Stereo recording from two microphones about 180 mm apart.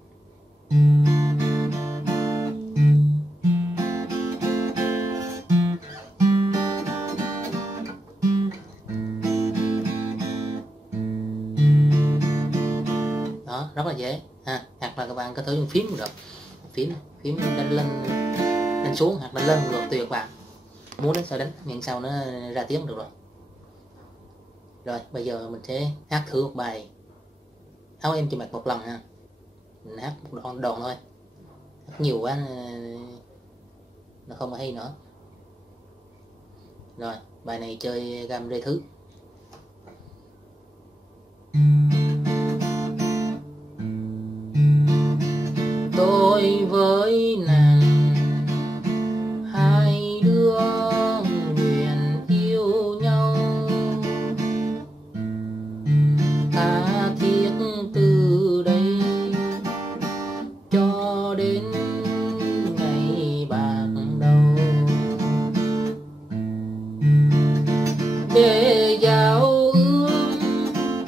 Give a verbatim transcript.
Đó, rất là dễ ha. Hoặc là các bạn có thể dùng phím cũng được, phím phím đánh lên đánh xuống hoặc là lên được tùy các bạn, muốn đánh sao đánh, miễn sao nó ra tiếng được rồi. Rồi bây giờ mình sẽ hát thử một bài Áo Em Chỉ Mặc Một Lần ha. Mình hát một đoạn, đoạn thôi, hát nhiều quá nó không hay nữa. Rồi bài này chơi gam rê thứ. Tôi với nàng hai đứa nguyện yêu nhau, tha thiết từ đây cho đến ngày bạc đầu, để giao ước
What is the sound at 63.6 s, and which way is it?
Music, centre (ahead or behind).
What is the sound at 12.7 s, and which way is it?
Music, 15° right (ahead or behind).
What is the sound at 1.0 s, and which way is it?
Music, 15° right (ahead or behind).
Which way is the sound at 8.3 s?
20° right (ahead or behind).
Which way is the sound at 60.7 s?
Centre (ahead or behind).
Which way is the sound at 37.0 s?
Centre (ahead or behind).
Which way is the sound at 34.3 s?
Centre (ahead or behind).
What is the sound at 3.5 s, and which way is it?
Music, 15° right (ahead or behind).